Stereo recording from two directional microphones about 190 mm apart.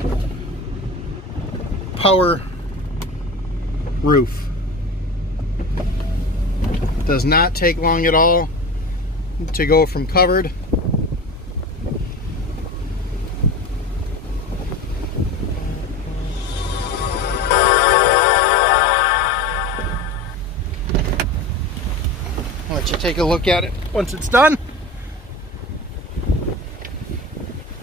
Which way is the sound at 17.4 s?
60° left (ahead or behind).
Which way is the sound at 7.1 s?
55° left (ahead or behind).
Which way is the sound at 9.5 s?
50° left (ahead or behind).